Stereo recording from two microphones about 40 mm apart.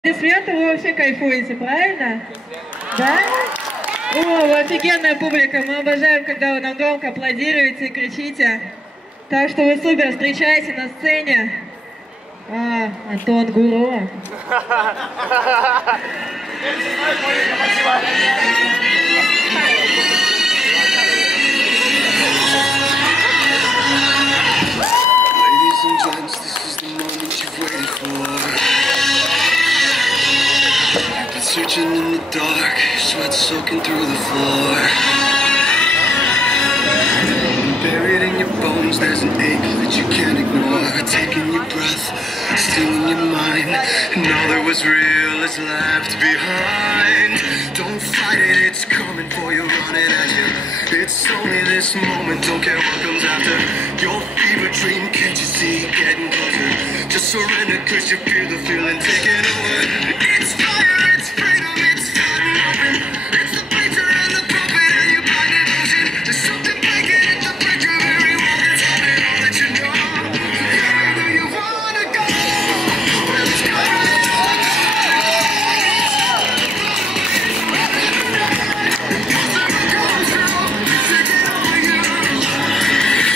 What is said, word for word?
Ты Света, вы вообще кайфуете, правильно? Да? О, офигенная публика. Мы обожаем, когда вы нам громко аплодируете и кричите. Так что вы супер, встречайте на сцене. А, Антон Гуро. Searching in the dark, sweat soaking through the floor. Buried in your bones, there's an ache that you can't ignore. Taking your breath, stealing your mind, and all that was real is left behind. Don't fight it, it's coming for you, running at you. It's only this moment, don't care what comes after. Your fever dream, can't you see it getting closer? Just surrender, cause you feel the feeling taking over. It's fire, it's freedom.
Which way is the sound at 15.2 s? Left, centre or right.
Right.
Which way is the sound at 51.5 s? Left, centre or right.
Left.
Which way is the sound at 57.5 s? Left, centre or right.
Right.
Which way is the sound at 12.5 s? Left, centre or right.
Centre.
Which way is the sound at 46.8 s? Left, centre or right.
Centre.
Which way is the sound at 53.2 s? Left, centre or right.
Right.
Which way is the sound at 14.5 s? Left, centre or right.
Right.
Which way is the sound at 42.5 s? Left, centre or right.
Centre.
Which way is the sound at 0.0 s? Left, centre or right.
Centre.